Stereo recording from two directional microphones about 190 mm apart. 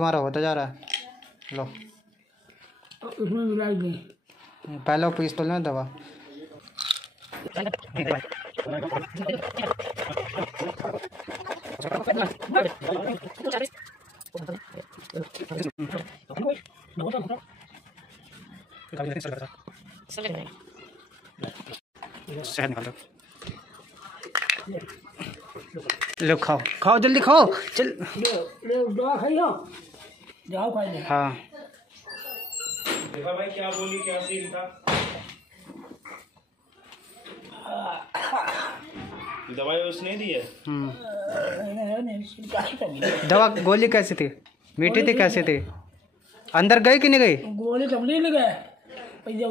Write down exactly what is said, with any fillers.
हमारा होता जा रहा है। लो उसमें मिला दें, पहले पीस तो लें दवा। शहद निकाल दो। लो खाओ खाओ जल्दी खाओ चल। दवा खाइयो जाओ खाइए। हाँ देखा भाई क्या बोली, क्या सीन था। दवाई उसने दी है। दवा गोली कैसी थी, मीठी थी कैसी थी, अंदर गई कि नहीं गई? गोली कब नहीं गए।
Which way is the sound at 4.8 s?
5° right (ahead or behind).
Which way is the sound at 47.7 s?
15° right (ahead or behind).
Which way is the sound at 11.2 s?
5° right (ahead or behind).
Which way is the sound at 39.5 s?
40° right (ahead or behind).